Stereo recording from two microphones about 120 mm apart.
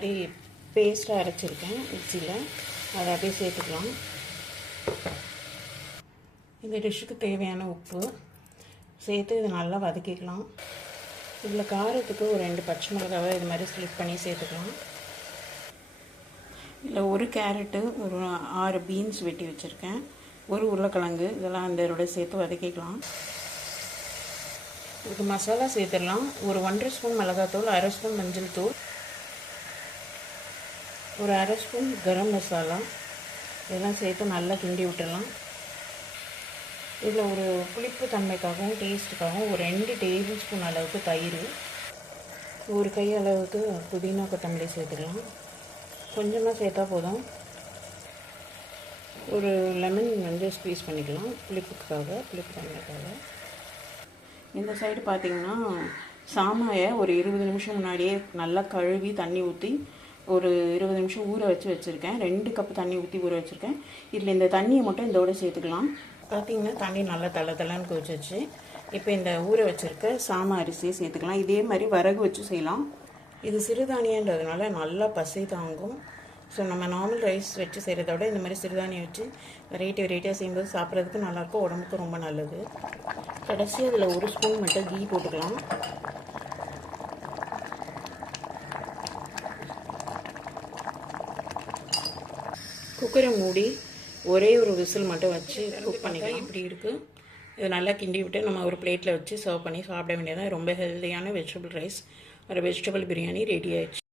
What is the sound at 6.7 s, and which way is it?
Speech, 5° right (ahead or behind).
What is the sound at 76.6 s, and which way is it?
A woman's voice, centre (ahead or behind).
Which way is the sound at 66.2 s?
5° left (ahead or behind).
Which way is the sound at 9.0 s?
5° right (ahead or behind).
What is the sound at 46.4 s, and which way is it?
Speech, 15° right (ahead or behind).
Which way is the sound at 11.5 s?
5° right (ahead or behind).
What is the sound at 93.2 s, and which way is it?
A woman's voice, 20° right (ahead or behind).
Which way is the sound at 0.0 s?
Centre (ahead or behind).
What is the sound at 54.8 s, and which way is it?
Speech, centre (ahead or behind).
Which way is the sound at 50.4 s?
15° right (ahead or behind).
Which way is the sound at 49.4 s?
5° right (ahead or behind).